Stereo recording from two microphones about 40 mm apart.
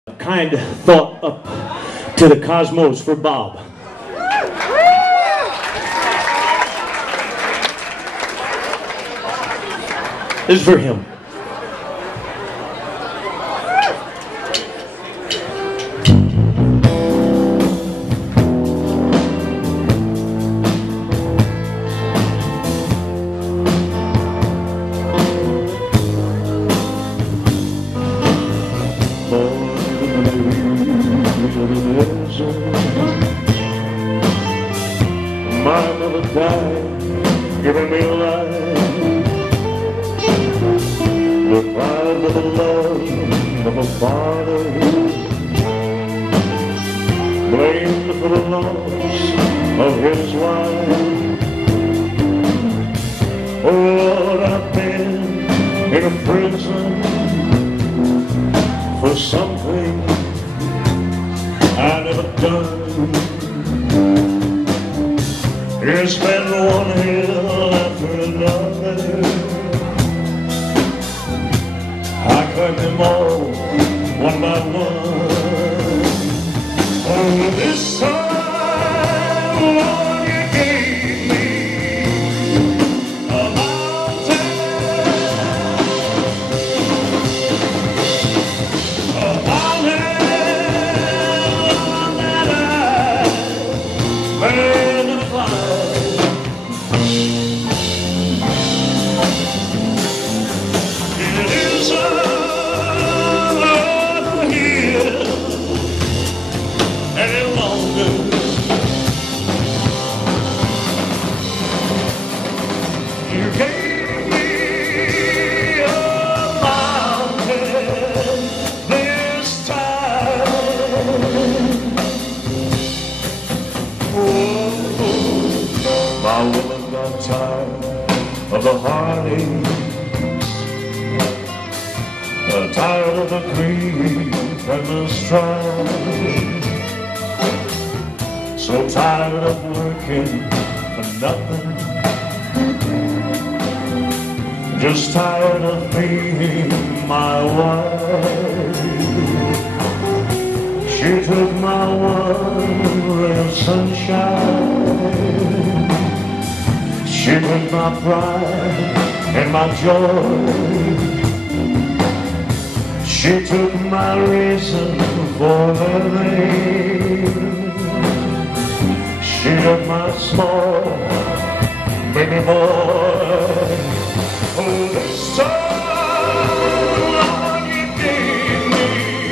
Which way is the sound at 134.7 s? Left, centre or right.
Left.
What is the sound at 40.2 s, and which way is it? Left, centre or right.
Music, right.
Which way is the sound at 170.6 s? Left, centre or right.
Right.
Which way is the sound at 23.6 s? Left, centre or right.
Centre.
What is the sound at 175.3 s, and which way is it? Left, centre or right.
Music, centre.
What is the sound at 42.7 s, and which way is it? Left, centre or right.
Music, right.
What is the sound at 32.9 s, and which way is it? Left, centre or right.
Music, right.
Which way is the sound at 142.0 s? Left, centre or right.
Left.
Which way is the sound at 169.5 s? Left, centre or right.
Right.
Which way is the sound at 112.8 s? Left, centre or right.
Centre.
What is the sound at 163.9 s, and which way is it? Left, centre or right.
Music, centre.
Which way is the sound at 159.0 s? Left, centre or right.
Centre.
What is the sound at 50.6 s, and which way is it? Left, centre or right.
Music, right.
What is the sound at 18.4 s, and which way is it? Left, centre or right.
Music, centre.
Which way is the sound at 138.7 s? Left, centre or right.
Left.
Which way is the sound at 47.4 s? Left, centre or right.
Right.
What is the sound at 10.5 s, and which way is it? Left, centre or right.
A man's voice, right.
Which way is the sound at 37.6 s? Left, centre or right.
Right.